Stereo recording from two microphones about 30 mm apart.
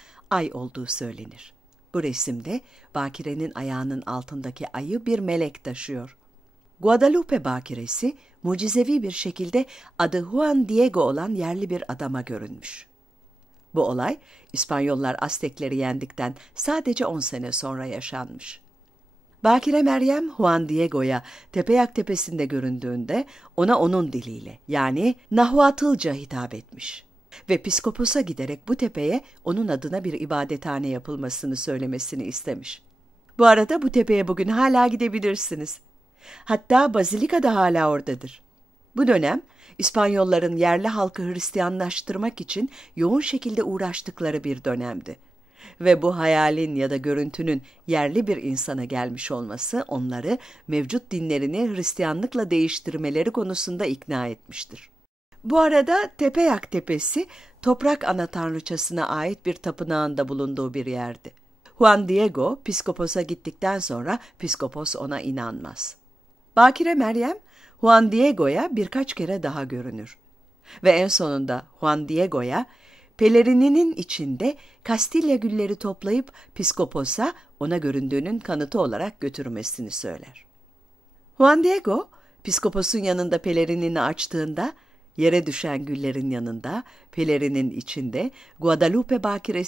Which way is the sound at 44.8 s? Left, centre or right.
Right.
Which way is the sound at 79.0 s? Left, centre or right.
Centre.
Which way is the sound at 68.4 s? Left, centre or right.
Right.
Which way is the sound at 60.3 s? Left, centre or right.
Right.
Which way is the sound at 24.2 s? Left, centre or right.
Centre.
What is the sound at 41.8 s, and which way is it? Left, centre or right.
Speech, right.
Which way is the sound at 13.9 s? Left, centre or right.
Right.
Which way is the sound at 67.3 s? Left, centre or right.
Centre.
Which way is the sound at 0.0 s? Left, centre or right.
Right.